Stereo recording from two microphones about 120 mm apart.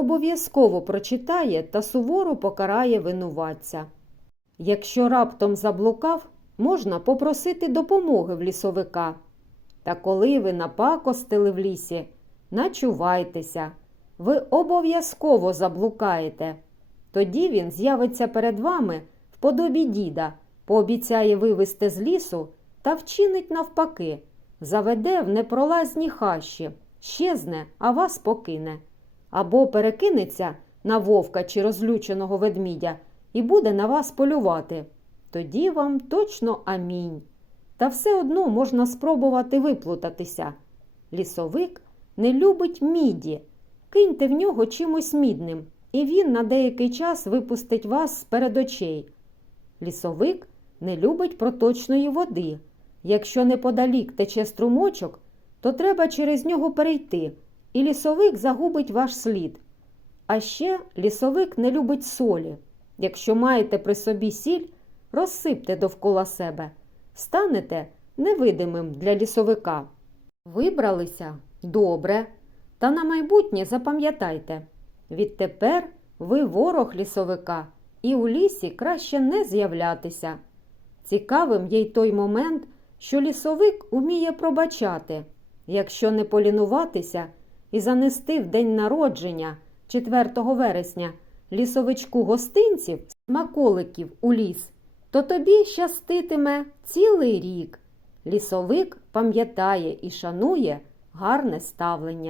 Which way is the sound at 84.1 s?
50° right (ahead or behind).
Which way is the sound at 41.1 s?
65° right (ahead or behind).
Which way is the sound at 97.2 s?
45° right (ahead or behind).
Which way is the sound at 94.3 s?
45° right (ahead or behind).